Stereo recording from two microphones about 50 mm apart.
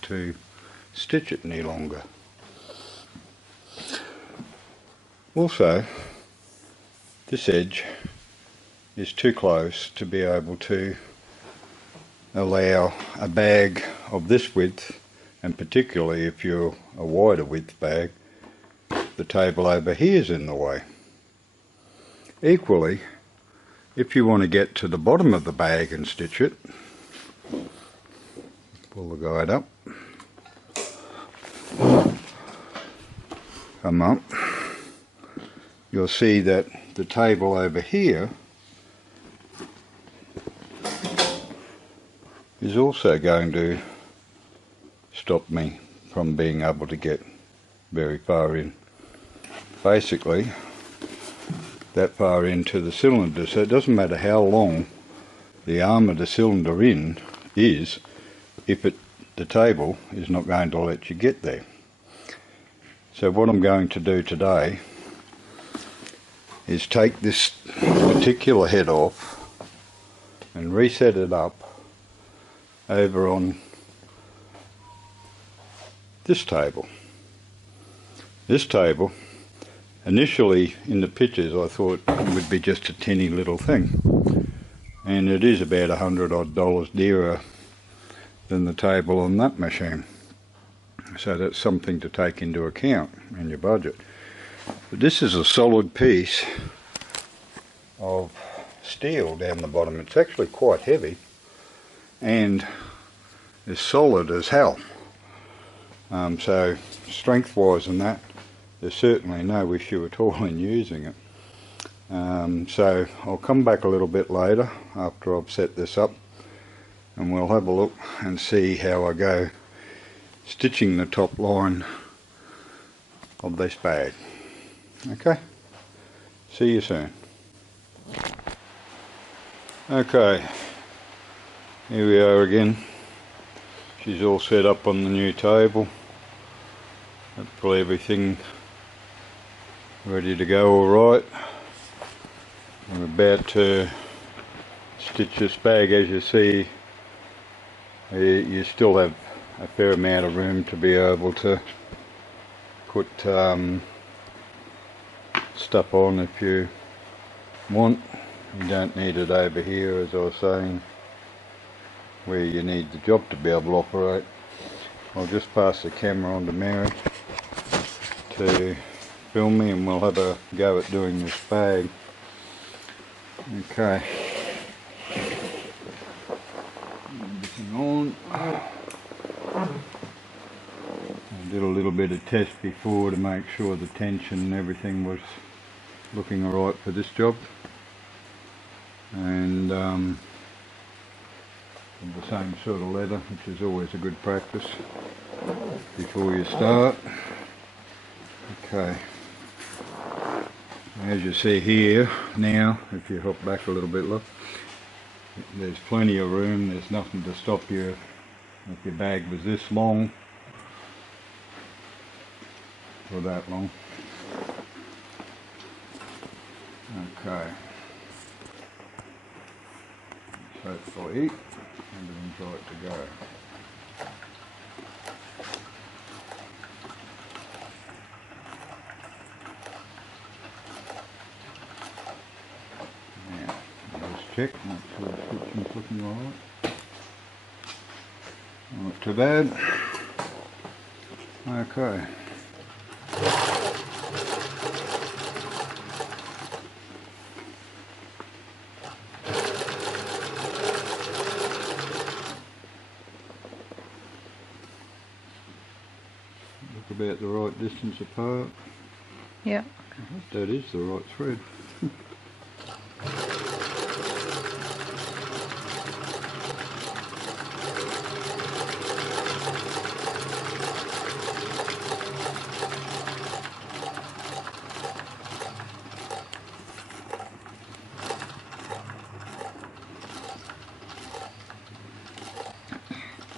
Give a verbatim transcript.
to stitch it any longer. Also, this edge is too close to be able to allow a bag of this width, and particularly if you're a wider width bag, the table over here is in the way. Equally, if you want to get to the bottom of the bag and stitch it, pull the guide up, come up, you'll see that the table over here is also going to stop me from being able to get very far in. Basically, that far into the cylinder, so it doesn't matter how long the arm of the cylinder in is, if it, the table is not going to let you get there. So what I'm going to do today is take this particular head off and reset it up over on this table. This table, initially in the pictures I thought it would be just a tinny little thing, and it is about a hundred odd dollars dearer than the table on that machine. So that's something to take into account in your budget. But this is a solid piece of steel down the bottom. It's actually quite heavy and is solid as hell. Um, so strength wise and that, there's certainly no issue at all in using it. Um, so I'll come back a little bit later after I've set this up, and we'll have a look and see how I go stitching the top line of this bag. Okay, see you soon. Okay, here we are again. She's all set up on the new table. Hopefully everything ready to go alright. I'm about to stitch this bag. As you see, you still have a fair amount of room to be able to put um, stuff on if you want. You don't need it over here, as I was saying, where you need the job to be able to operate. I'll just pass the camera on to Mary to film me, and we'll have a go at doing this bag. Okay, everything on. I did a little bit of test before to make sure the tension and everything was looking alright for this job, and um, the same sort of leather, which is always a good practice before you start. Okay, as you see here now, if you hop back a little bit, look, there's plenty of room. There's nothing to stop you if your bag was this long or that long. Okay, hopefully everything's right to go. Now, let's check, make sure the stitching's looking alright. Not too bad. Okay. About the right distance apart. Yeah. I hope that is the right thread.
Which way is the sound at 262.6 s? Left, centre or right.
Centre.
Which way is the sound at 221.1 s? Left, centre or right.
Centre.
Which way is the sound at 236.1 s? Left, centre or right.
Centre.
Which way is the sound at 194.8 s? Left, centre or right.
Centre.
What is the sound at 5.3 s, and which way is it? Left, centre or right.
Speech, centre.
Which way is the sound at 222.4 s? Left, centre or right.
Centre.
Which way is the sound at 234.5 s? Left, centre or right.
Centre.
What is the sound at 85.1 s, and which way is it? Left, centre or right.
Speech, centre.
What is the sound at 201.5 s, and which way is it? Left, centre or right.
Speech, right.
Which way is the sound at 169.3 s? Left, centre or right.
Centre.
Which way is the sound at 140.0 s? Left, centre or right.
Centre.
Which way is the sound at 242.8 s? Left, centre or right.
Centre.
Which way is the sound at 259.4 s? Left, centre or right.
Centre.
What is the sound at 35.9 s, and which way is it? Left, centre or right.
Speech, centre.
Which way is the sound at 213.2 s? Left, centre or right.
Centre.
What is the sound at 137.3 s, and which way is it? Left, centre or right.
Speech, centre.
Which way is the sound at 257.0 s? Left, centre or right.
Centre.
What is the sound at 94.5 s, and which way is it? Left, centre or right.
Speech, centre.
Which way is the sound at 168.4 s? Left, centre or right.
Left.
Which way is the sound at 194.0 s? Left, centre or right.
Centre.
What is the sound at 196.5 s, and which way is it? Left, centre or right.
Speech, centre.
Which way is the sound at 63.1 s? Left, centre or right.
Centre.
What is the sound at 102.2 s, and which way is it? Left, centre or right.
Speech, centre.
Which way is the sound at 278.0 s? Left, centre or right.
Centre.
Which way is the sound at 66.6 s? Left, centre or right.
Centre.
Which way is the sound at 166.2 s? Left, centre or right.
Left.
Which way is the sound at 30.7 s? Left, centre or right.
Centre.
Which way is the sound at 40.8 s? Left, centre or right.
Centre.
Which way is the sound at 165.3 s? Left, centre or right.
Left.